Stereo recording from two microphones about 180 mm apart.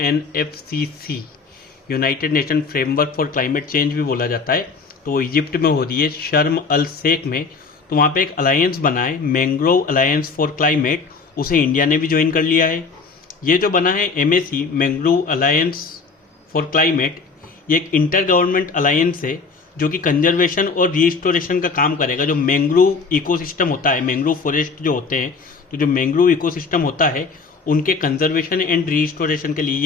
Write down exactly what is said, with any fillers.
N F C C United nation framework for climate change भी बोला जाता है, तो इजिप्ट में हो रही है, शर्म अल शेख में। तो वहाँ पे एक अलायंस बना है, मैंग्रोव अलायंस फॉर क्लाइमेट, उसे इंडिया ने भी ज्वाइन कर लिया है। ये जो बना है M A C mangrove alliance for climate, ये एक इंटर गवर्नमेंट अलायंस है जो कि कंजर्वेशन और रिस्टोरेशन का काम करेगा। जो मैंग्रोव इकोसिस्टम होता है, मैंग्रोव फॉरेस्ट जो होते हैं, तो जो मैंग्रोव इकोसिस्टम होता है उनके कंजर्वेशन एंड रिस्टोरेशन के लिए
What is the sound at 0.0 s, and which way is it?
Speech, 55° left (ahead or behind).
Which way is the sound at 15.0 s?
50° left (ahead or behind).